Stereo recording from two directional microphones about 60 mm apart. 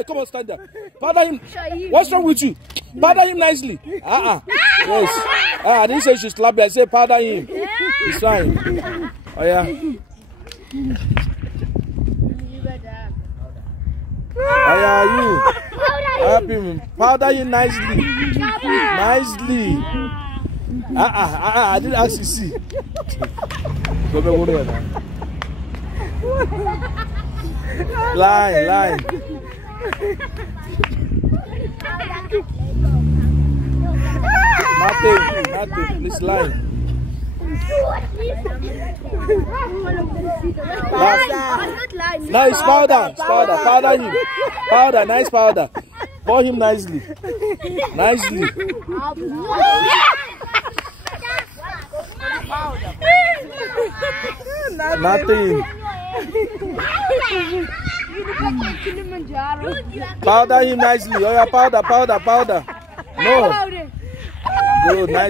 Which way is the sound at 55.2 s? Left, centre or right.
Right.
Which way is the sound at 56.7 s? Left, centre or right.
Right.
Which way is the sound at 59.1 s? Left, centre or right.
Right.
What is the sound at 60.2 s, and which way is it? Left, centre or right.
A man's voice, right.